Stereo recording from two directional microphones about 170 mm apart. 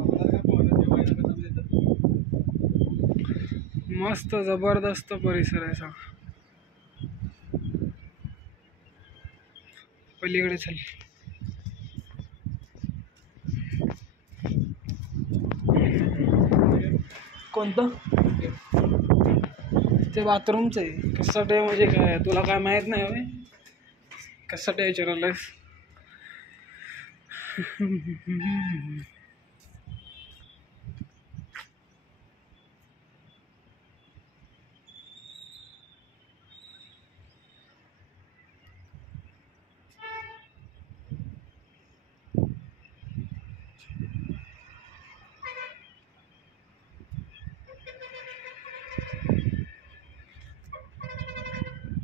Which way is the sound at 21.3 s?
25° right (ahead or behind).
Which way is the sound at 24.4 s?
25° right (ahead or behind).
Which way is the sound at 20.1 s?
30° right (ahead or behind).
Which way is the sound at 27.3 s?
10° right (ahead or behind).